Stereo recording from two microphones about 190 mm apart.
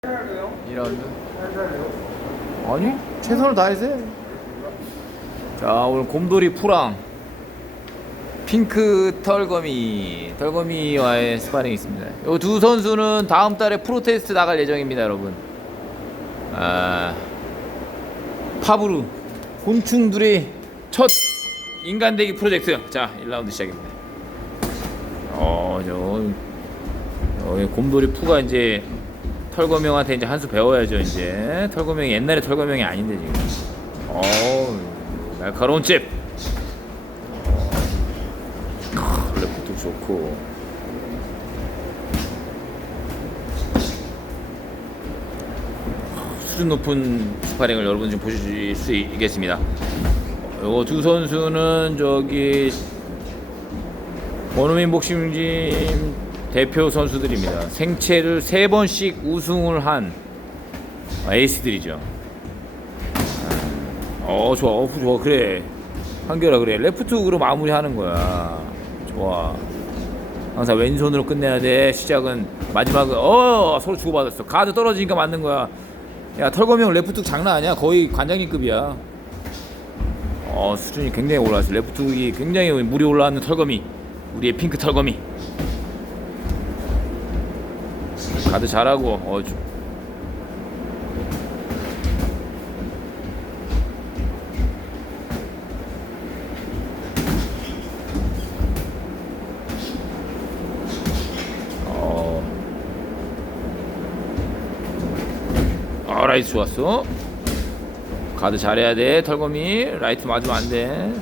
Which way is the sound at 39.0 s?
10° right (ahead or behind).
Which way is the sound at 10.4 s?
10° right (ahead or behind).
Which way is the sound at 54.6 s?
10° right (ahead or behind).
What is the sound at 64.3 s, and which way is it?
Speech, 5° right (ahead or behind).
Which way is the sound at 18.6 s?
Centre (ahead or behind).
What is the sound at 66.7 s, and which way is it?
A man's voice, 10° right (ahead or behind).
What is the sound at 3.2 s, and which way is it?
Speech, 15° right (ahead or behind).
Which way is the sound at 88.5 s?
10° right (ahead or behind).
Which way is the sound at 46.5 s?
10° right (ahead or behind).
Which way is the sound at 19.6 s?
20° right (ahead or behind).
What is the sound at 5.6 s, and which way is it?
Speech, 10° right (ahead or behind).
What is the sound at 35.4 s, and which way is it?
Speech, 5° right (ahead or behind).